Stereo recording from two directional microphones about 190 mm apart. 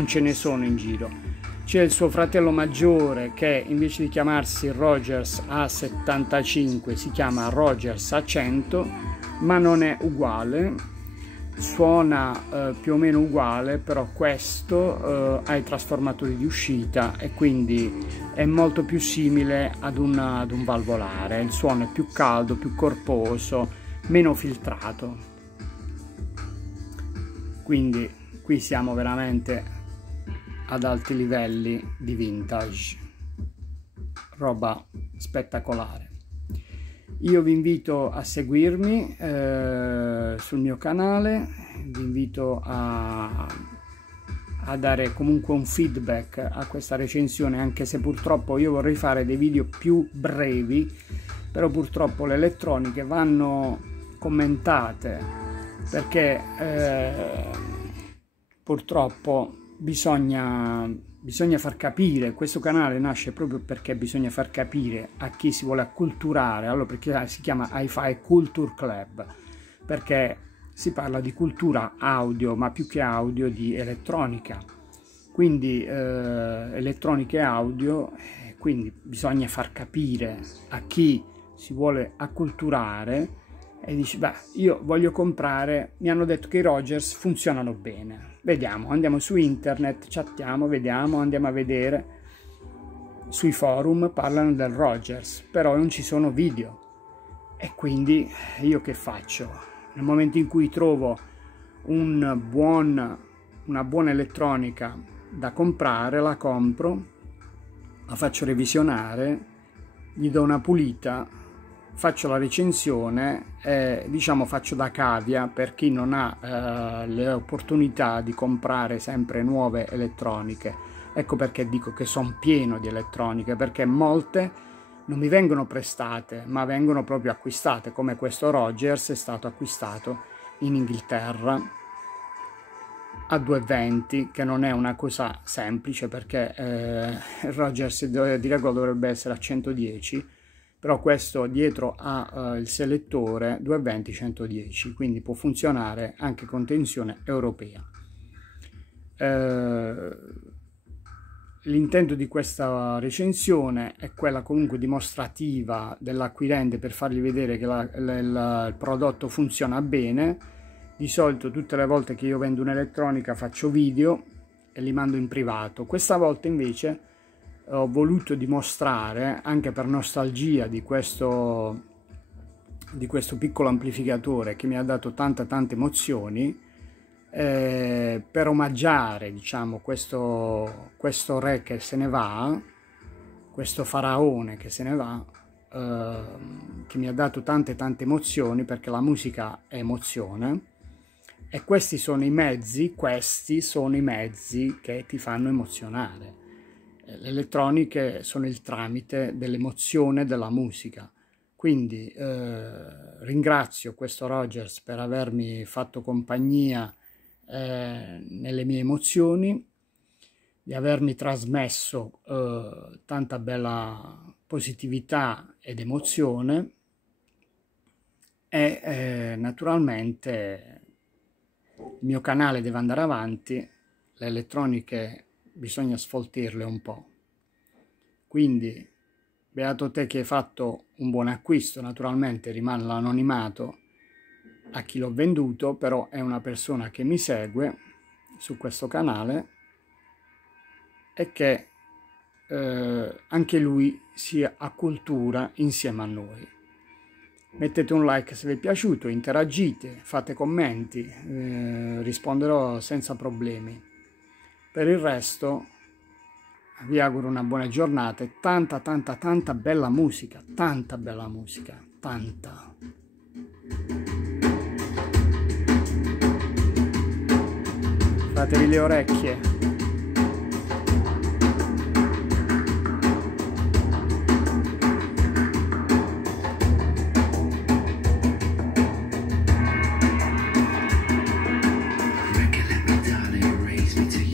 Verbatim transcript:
ce ne sono in giro. C'è il suo fratello maggiore che invece di chiamarsi Rogers A settantacinque si chiama Rogers A cento, ma non è uguale, suona eh, più o meno uguale, però questo eh, ha i trasformatori di uscita e quindi è molto più simile ad, una, ad un valvolare. Il suono è più caldo, più corposo, meno filtrato. Quindi qui siamo veramente ad alti livelli di vintage, roba spettacolare. Io vi invito a seguirmi eh, sul mio canale, vi invito a, a dare comunque un feedback a questa recensione, anche se purtroppo io vorrei fare dei video più brevi, però purtroppo le elettroniche vanno commentate perché eh, purtroppo Bisogna, bisogna far capire, questo canale nasce proprio perché bisogna far capire a chi si vuole acculturare, allora perché si chiama Hi-Fi Culture Club, perché si parla di cultura audio, ma più che audio di elettronica, quindi eh, elettronica e audio, quindi bisogna far capire a chi si vuole acculturare e dice, beh, io voglio comprare, mi hanno detto che i Rogers funzionano bene. Vediamo, andiamo su internet, chattiamo, vediamo, andiamo a vedere. Sui forum parlano del Rogers, però non ci sono video. E quindi io che faccio? Nel momento in cui trovo un buon, una buona elettronica da comprare, la compro, la faccio revisionare, gli do una pulita, faccio la recensione e diciamo faccio da cavia per chi non ha eh, le opportunità di comprare sempre nuove elettroniche. Ecco perché dico che sono pieno di elettroniche, perché molte non mi vengono prestate ma vengono proprio acquistate, come questo Rogers è stato acquistato in Inghilterra a due e venti, che non è una cosa semplice perché eh, il Rogers di regola dovrebbe essere a centodieci, però questo dietro ha uh, il selettore due e venti centodieci, quindi può funzionare anche con tensione europea. Eh, l'intento di questa recensione è quella comunque dimostrativa dell'acquirente, per fargli vedere che la, la, la, il prodotto funziona bene. Di solito tutte le volte che io vendo un'elettronica faccio video e li mando in privato. Questa volta invece ho voluto dimostrare, anche per nostalgia di questo, di questo piccolo amplificatore che mi ha dato tante tante emozioni, eh, per omaggiare diciamo questo, questo re che se ne va, questo faraone che se ne va, eh, che mi ha dato tante tante emozioni, perché la musica è emozione, e questi sono i mezzi, questi sono i mezzi che ti fanno emozionare. Le elettroniche sono il tramite dell'emozione della musica, quindi eh, ringrazio questo Rogers per avermi fatto compagnia eh, nelle mie emozioni, di avermi trasmesso eh, tanta bella positività ed emozione e eh, naturalmente il mio canale deve andare avanti, le elettroniche bisogna sfoltirle un po', quindi beato te che hai fatto un buon acquisto. Naturalmente rimane l'anonimato a chi l'ho venduto, però è una persona che mi segue su questo canale e che eh, anche lui si accultura insieme a noi. Mettete un like se vi è piaciuto, interagite, fate commenti, eh, risponderò senza problemi. Per il resto vi auguro una buona giornata e tanta tanta tanta bella musica, tanta bella musica, tanta. Fatevi le orecchie.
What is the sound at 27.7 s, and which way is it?
Speech, 15° left (ahead or behind).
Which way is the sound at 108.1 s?
15° left (ahead or behind).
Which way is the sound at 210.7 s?
5° left (ahead or behind).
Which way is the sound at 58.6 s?
20° left (ahead or behind).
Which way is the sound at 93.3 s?
15° left (ahead or behind).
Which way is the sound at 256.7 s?
10° left (ahead or behind).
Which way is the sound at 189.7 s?
10° left (ahead or behind).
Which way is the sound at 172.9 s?
10° left (ahead or behind).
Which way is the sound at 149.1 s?
10° left (ahead or behind).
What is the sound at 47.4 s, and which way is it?
Speech, 20° left (ahead or behind).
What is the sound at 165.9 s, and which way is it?
Speech, 10° left (ahead or behind).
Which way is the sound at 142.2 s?
10° left (ahead or behind).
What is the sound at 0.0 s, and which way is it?
Speech, 5° left (ahead or behind).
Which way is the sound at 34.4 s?
20° left (ahead or behind).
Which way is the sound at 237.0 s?
5° left (ahead or behind).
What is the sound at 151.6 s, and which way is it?
Speech, 10° left (ahead or behind).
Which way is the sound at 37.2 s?
20° left (ahead or behind).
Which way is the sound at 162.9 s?
Centre (ahead or behind).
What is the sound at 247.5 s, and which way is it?
Speech, 10° left (ahead or behind).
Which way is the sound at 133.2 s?
5° left (ahead or behind).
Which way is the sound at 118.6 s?
10° left (ahead or behind).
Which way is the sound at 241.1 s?
10° left (ahead or behind).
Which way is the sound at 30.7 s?
20° left (ahead or behind).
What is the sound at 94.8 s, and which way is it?
Speech, 15° left (ahead or behind).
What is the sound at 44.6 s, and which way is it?
Speech, 15° left (ahead or behind).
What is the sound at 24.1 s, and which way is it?
Speech, 10° left (ahead or behind).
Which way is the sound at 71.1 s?
15° left (ahead or behind).